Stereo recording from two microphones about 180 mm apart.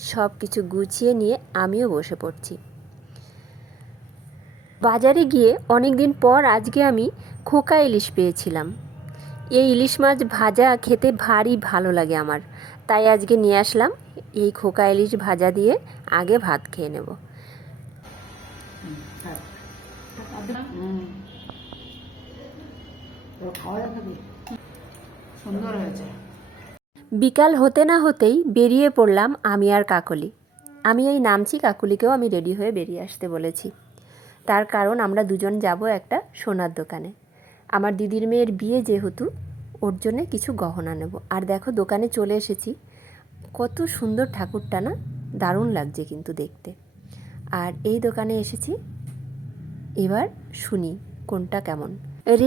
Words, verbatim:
সব কিছু গুছিয়ে নিয়ে আমিও বসে পড়ছি। বাজারে গিয়ে অনেক দিন পর আজকে আমি খোকা ইলিশ পেয়েছিলাম। এই ইলিশ মাছ ভাজা খেতে ভারী ভালো লাগে আমার, তাই আজকে নিয়ে আসলাম। এই খোকা ইলিশ ভাজা দিয়ে আগে ভাত খেয়ে নেব। সুন্দর হয়েছে। বিকাল হতে না হতেই বেরিয়ে পড়লাম আমি আর কাকলি। আমি এই নামছি, কাকলিকেও আমি রেডি হয়ে বেরিয়ে আসতে বলেছি। তার কারণ আমরা দুজন যাব একটা সোনার দোকানে। আমার দিদির মেয়ের বিয়ে যেহেতু, ওর জন্যে কিছু গহনা নেব। আর দেখো দোকানে চলে এসেছি। কত সুন্দর ঠাকুরটা না, দারুণ লাগছে কিন্তু দেখতে। আর এই দোকানে এসেছি, এবার শুনি কোনটা কেমন।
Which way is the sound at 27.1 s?
25° right (ahead or behind).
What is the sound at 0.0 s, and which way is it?
A woman's voice, 20° right (ahead or behind).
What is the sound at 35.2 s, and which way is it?
A woman's voice, 10° right (ahead or behind).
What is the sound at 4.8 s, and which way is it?
A woman's voice, 25° right (ahead or behind).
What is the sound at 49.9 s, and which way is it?
A woman's voice, 15° right (ahead or behind).